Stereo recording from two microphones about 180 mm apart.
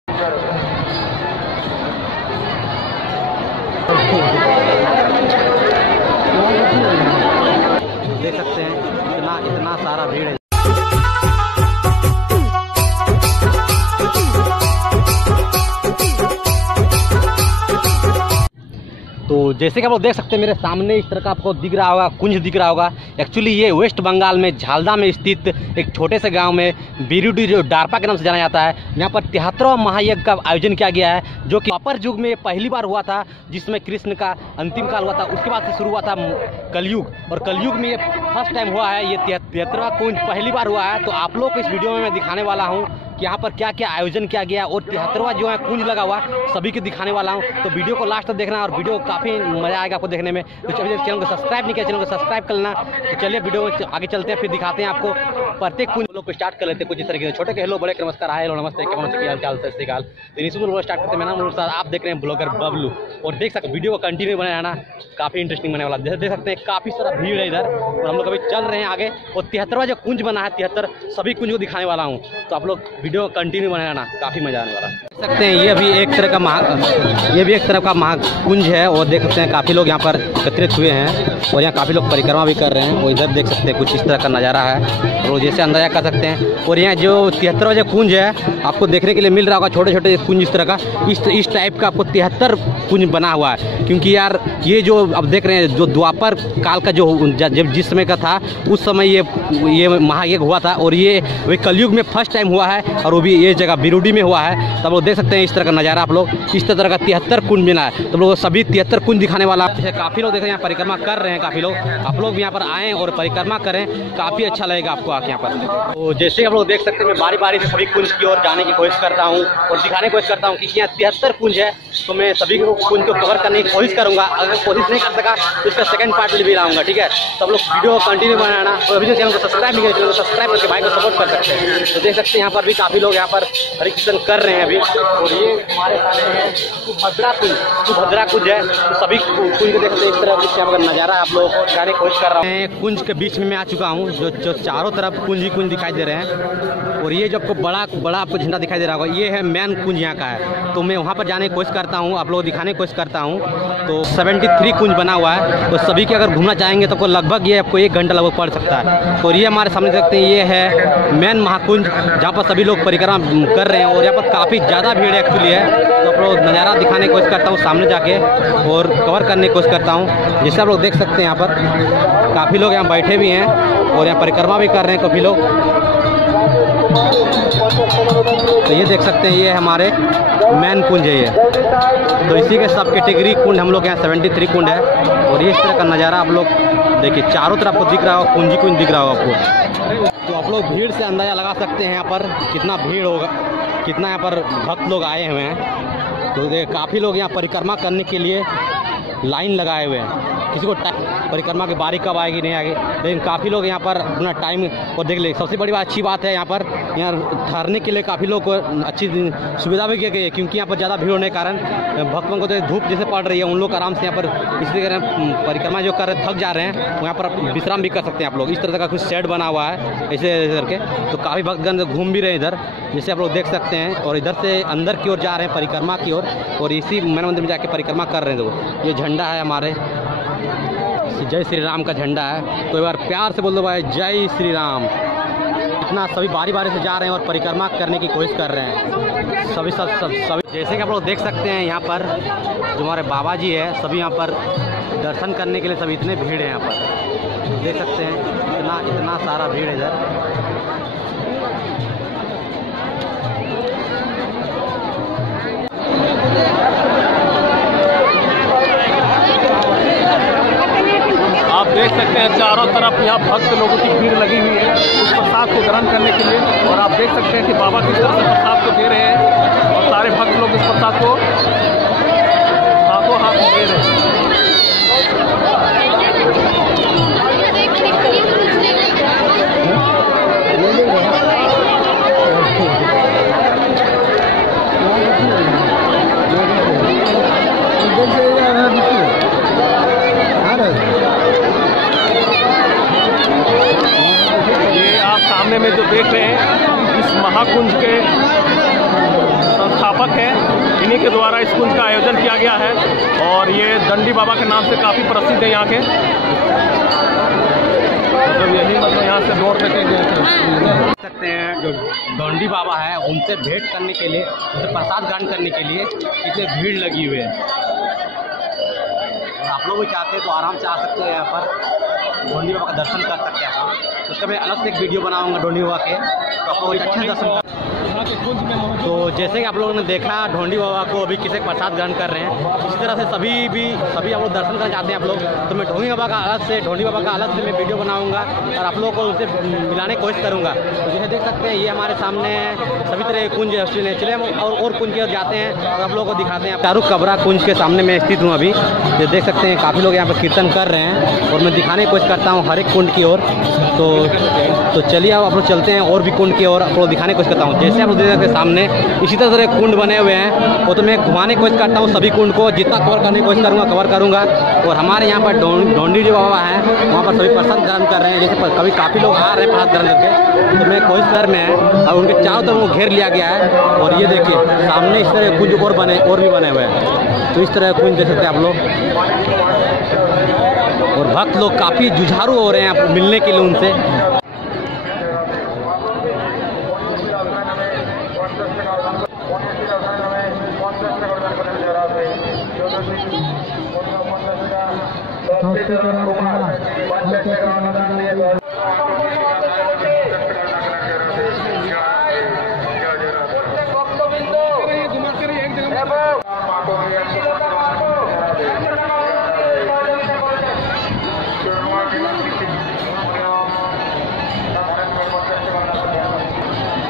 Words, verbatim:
देख सकते हैं इतना इतना सारा भीड़ है। तो जैसे कि आप लोग देख सकते हैं मेरे सामने इस तरह का आपको दिख रहा होगा, कुंज दिख रहा होगा। एक्चुअली ये वेस्ट बंगाल में झालदा में स्थित एक छोटे से गांव में बीरूडी जो डारपा के नाम से जाना जाता है, यहाँ पर तिहत्तरवां महायज्ञ का आयोजन किया गया है, जो कि द्वापर युग में पहली बार हुआ था, जिसमें कृष्ण का अंतिम काल हुआ था। उसके बाद से शुरू हुआ था कलयुग, और कलयुग में ये फर्स्ट टाइम हुआ है। ये तिहत्तरवां कुंज पहली बार हुआ है। तो आप लोग को इस वीडियो में मैं दिखाने वाला हूँ कि यहाँ पर क्या क्या आयोजन किया गया और तिहत्तरवां जो है कुंज लगा हुआ सभी को दिखाने वाला हूँ। तो वीडियो को लास्ट तक देखना और वीडियो काफ़ी मज़ा आएगा आपको देखने में। तो चलिए चैनल को सब्सक्राइब नहीं किया, चैनल को सब्सक्राइब कर लेना। तो चलिए वीडियो में आगे चलते हैं, फिर दिखाते हैं आपको प्रत्येक कुंज लोग को स्टार्ट कर लेते हैं कुछ इस तरीके से। छोटे के हेलो, बड़े के नमस्कार, हाय हेलो नमस्ते, क्या हाल चाल सत श्री अकाल। तो इसी को स्टार्ट करते हैं। मेरा नाम आप देख रहे हैं ब्लॉगर बबलू, और देख सकते वीडियो को कंटिन्यू बने रहना, काफ़ी इंटरेस्टिंग बनने वाला। जैसे देख सकते हैं काफ़ी सारा भीड़ है इधर, और हम लोग अभी चल रहे हैं आगे। और तिहत्तरवां जो कुंज बना है, तिहत्तर सभी कुंज को दिखाने वाला हूँ। तो आप लोग वीडियो कंटिन्यू बने रहना, काफ़ी मज़ा आने वाला है। देख सकते हैं ये भी एक तरह का महा ये भी एक तरह का महाकुंज है, और देख सकते हैं काफ़ी लोग यहाँ पर एकत्रित हुए हैं, और यहाँ काफ़ी लोग परिक्रमा भी कर रहे हैं। और इधर देख सकते हैं कुछ इस तरह का नज़ारा है, और जैसे अंदाजा कर सकते हैं। और यहाँ जो तिहत्तरवां जो कुंज है आपको देखने के लिए मिल रहा होगा, छोटे छोटे कुंज इस तरह का, इस इस टाइप का आपको तिहत्तर कुंज बना हुआ है। क्योंकि यार ये जो अब देख रहे हैं, जो द्वापर काल का जो जब जिस समय का था, उस समय ये ये महायज्ञ हुआ था, और ये वही कलयुग में फर्स्ट टाइम हुआ है, और वो भी ये जगह बीरूडी में हुआ है। तब लोग देख सकते हैं इस तरह का नज़ारा। आप लोग इस तरह का तिहत्तर कुंज बना है, तो लोग सभी तिहत्तर कुंज दिखाने वाला। काफ़ी लोग देख रहे हैं यहाँ परिक्रमा कर रहे हैं, काफ़ी लोग। आप लोग भी यहाँ पर आएँ और परिक्रमा करें, काफ़ी अच्छा लगेगा आपको आके यहाँ पर। तो जैसे आप लोग देख सकते हैं, मैं बारी बारी से सभी कुंज की ओर जाने की कोशिश करता हूँ और दिखाने की कोशिश करता हूँ कि यहाँ तिहत्तर कुंज है। तो मैं सभी को कुंज को कवर करने की कोशिश करूँगा। अगर कोशिश नहीं कर सका तो इसका सेकंड पार्ट भी लाऊंगा, ठीक है। तो आप लोग वीडियो कंटिन्यू बनाना, और अभी जो चैनल को सब्सक्राइब नहीं किया, चैनल को सब्सक्राइब करके भाई को सपोर्ट कर सकते हैं। तो देख सकते हैं यहाँ पर भी काफ़ी लोग यहाँ पर हरि कीर्तन कर रहे हैं अभी। और ये हमारे सामने है सुभद्रा कुंज, सुभद्रा कुंज है। तो सभी कुंज को देख सकते हैं, इस तरह यहाँ पर नज़ारा आप लोगों को दिखाने की कोशिश कर रहा हूँ। कुंज के बीच में मैं आ चुका हूँ, जो जो चारों तरफ कुंज ही कुंज दिखाई दे रहे हैं। और ये जो आपको बड़ा बड़ा आपको झंडा दिखाई दे रहा होगा, ये है मेन कुंज यहाँ का है। तो मैं वहाँ पर जाने की कोशिश करता हूँ, आप लोग दिखाने की कोशिश करता हूँ। तो तिहत्तर कुंज बना हुआ है, तो सभी के अगर घूमना चाहेंगे तो लगभग ये आपको एक घंटा लगभग पड़ सकता है। और ये हमारे सामने देख सकते हैं, ये है मेन महाकुंज, जहाँ पर सभी लोग परिक्रमा कर रहे हैं, और यहाँ पर काफ़ी ज़्यादा भीड़ एक्चुअली है। तो आप लोग नज़ारा दिखाने की कोशिश करता हूँ सामने जाके, और कवर करने की कोशिश करता हूँ। जैसे आप लोग देख सकते हैं यहाँ पर काफ़ी लोग यहाँ बैठे भी हैं, और यहाँ परिक्रमा भी कर रहे हैं काफ़ी लोग। तो ये देख सकते हैं, ये हमारे मेन कुंज है ये। तो इसी के सब कैटेगरी कुंड हम लोग यहाँ तिहत्तर कुंड है। और ये इस तरह का नज़ारा आप लोग देखिए, चारों तरफ आपको दिख रहा होगा, कुंज ही कुंज दिख रहा होगा आपको। तो आप लोग भीड़ से अंदाज़ा लगा सकते हैं यहाँ पर कितना भीड़ होगा, कितना यहाँ पर भक्त लोग आए हुए हैं। तो देख काफ़ी लोग यहाँ परिक्रमा करने के लिए लाइन लगाए हुए हैं। किसी को परिक्रमा की बारी कब आएगी नहीं आएगी, लेकिन काफ़ी लोग यहाँ पर अपना टाइम और देख ले। सबसे बड़ी बात अच्छी बात है यहाँ पर, यहाँ ठहरने के लिए काफ़ी लोग को अच्छी सुविधा भी की गई है, क्योंकि यहाँ पर ज़्यादा भीड़ होने के कारण भक्तों को तो धूप जैसे पड़ रही है, उन लोग आराम से यहाँ पर इसी तरह परिक्रमा जो कर रहे थक जा रहे हैं, वो यहाँ पर विश्राम भी कर सकते हैं आप लोग। इस तरह का कुछ शेड बना हुआ है ऐसे करके, तो काफ़ी भक्तगण घूम भी रहे हैं इधर। जैसे आप लोग देख सकते हैं। और इधर से अंदर की ओर जा रहे हैं परिक्रमा की ओर, और, और इसी मैन मंदिर में जाके परिक्रमा कर रहे हैं। तो ये झंडा है हमारे, जय श्री राम का झंडा है। तो एक बार प्यार से बोल दो भाई जय श्री राम। इतना सभी बारी बारी से जा रहे हैं और परिक्रमा करने की कोशिश कर रहे हैं सभी सब सब सभी। जैसे कि आप लोग देख सकते हैं यहाँ पर जो हमारे बाबा जी है, सभी यहाँ पर दर्शन करने के लिए सभी इतने भीड़ है यहाँ पर, देख सकते हैं इतना इतना सारा भीड़ है इधर। आप देख सकते हैं चारों तरफ यहाँ भक्त लोगों की भीड़ लगी हुई है उस प्रसाद को ग्रहण करने के लिए। और आप देख सकते हैं कि बाबा किस तरह से प्रसाद को दे रहे हैं और सारे भक्त लोग इस प्रसाद को हाथों हाथ दे रहे हैं। सामने में जो देख रहे हैं इस महाकुंज के संस्थापक हैं, इन्हीं के द्वारा इस कुंज का आयोजन किया गया है। और ये दंडी बाबा के नाम से काफ़ी प्रसिद्ध है यहाँ के। मतलब यही मतलब यहाँ से दौड़ सकते देख सकते हैं जो दंडी बाबा है उनसे भेंट करने के लिए, उनसे प्रसाद ग्रहण करने के लिए इतनी भीड़ लगी हुई है। और आप लोग भी चाहते हैं तो आराम से आ सकते हैं यहाँ पर, डोंडी बाबा का दर्शन कर सकते हैं आप। उसका मैं अलग से एक वीडियो बनाऊंगा डोंडी बाबा के, तो आप लोग अच्छे दर्शन कर। तो जैसे कि आप लोगों ने देखा ढोंडी बाबा को अभी किसी प्रसाद ग्रहण कर रहे हैं, इसी तरह से सभी भी सभी आप लोग दर्शन करना चाहते हैं आप लोग, तो मैं ढोंडी बाबा का अलग से ढोंडी बाबा का अलग से मैं वीडियो बनाऊंगा और आप लोगों को उनसे मिलाने की कोशिश करूँगा। तो जैसे देख सकते हैं ये हमारे सामने सभी तरह के कुंज स्थित है। चलिए हम और, और कुंज की ओर जाते हैं और आप लोगों को दिखाते हैं। चारू कबरा कुंज के सामने मैं स्थित हूँ अभी, ये देख सकते हैं काफ़ी लोग यहाँ पर कीर्तन कर रहे हैं और मैं दिखाने की कोशिश करता हूँ हर एक कुंड की ओर। तो तो चलिए अब आप लोग चलते हैं और भी कुंड की ओर आप लोग दिखाने की कोशिश करता हूँ। जैसे आप लोग देख सकते हैं सामने इसी तरह से कुंड बने हुए हैं, वो तो मैं घुमाने की कोशिश करता हूँ सभी कुंड को, जितना कवर करने की कोशिश करूँगा कवर करूँगा। और हमारे यहाँ पर ढोंडी जो बाबा हैं वहाँ पर सभी प्रसाद ग्रहण कर रहे हैं, जैसे कभी काफ़ी लोग आ रहे हैं प्रसाद ग्रहण करके, तो मैं कोशिश कर में है और उनके चारों तरफ वो घेर लिया गया है। और ये देखिए सामने इस तरह कुंज और बने और भी बने हुए हैं, तो इस तरह कुंज देख सकते हैं आप लोग। और भक्त लोग काफ़ी जुझारू हो रहे हैं आप मिलने के लिए उनसे।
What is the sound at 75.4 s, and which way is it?
A man's voice, 5° right (ahead or behind).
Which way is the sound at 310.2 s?
40° left (ahead or behind).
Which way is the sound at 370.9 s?
15° right (ahead or behind).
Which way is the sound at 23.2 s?
Centre (ahead or behind).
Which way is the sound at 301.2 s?
10° left (ahead or behind).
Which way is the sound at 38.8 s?
Centre (ahead or behind).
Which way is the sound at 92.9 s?
10° right (ahead or behind).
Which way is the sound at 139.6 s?
15° right (ahead or behind).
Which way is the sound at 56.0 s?
5° right (ahead or behind).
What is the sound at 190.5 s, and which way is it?
Speech, 20° right (ahead or behind).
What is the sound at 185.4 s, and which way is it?
A man's voice, 10° right (ahead or behind).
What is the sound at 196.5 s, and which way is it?
A man's voice, 10° right (ahead or behind).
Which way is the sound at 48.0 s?
Centre (ahead or behind).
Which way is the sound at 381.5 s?
10° right (ahead or behind).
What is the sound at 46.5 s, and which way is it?
Speech, centre (ahead or behind).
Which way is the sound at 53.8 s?
Centre (ahead or behind).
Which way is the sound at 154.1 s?
5° right (ahead or behind).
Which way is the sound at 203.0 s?
5° right (ahead or behind).